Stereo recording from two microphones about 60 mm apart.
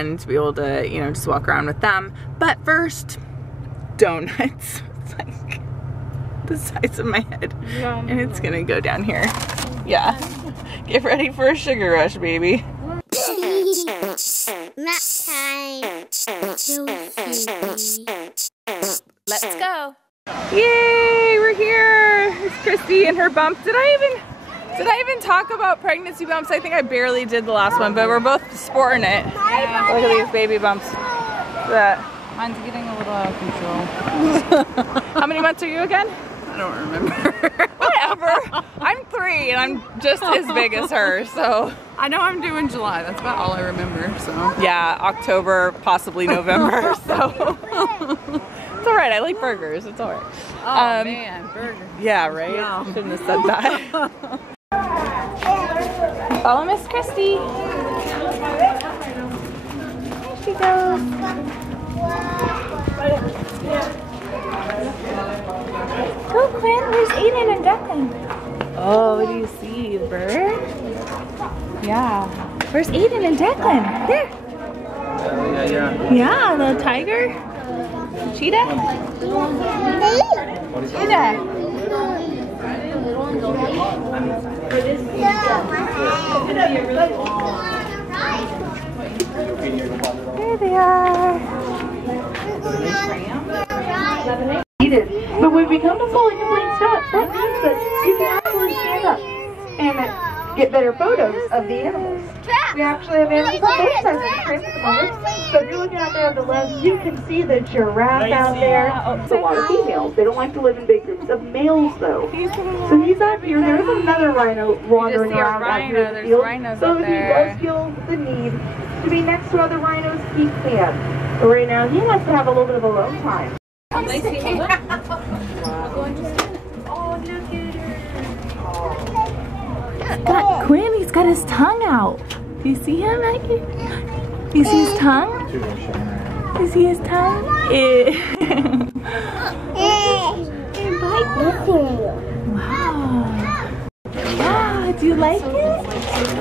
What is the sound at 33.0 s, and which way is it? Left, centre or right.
Speech, centre.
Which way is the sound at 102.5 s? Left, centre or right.
Centre.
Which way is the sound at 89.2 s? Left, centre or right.
Right.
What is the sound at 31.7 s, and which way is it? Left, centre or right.
Speech, centre.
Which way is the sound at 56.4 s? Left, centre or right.
Centre.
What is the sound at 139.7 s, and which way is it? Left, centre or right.
Babbling, centre.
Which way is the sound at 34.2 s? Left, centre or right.
Centre.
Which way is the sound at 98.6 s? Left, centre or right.
Centre.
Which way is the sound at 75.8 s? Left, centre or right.
Centre.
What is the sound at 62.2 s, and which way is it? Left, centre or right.
Run, right.